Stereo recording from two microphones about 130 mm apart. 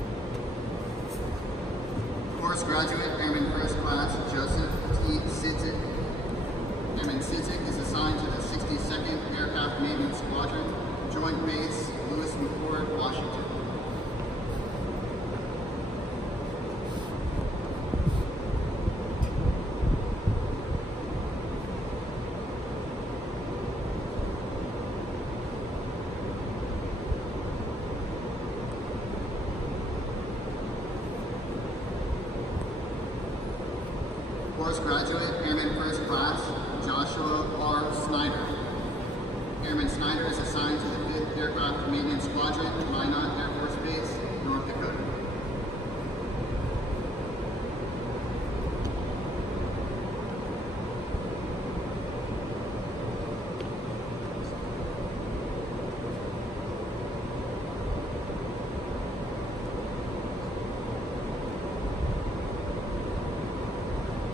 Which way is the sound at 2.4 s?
20° left (ahead or behind).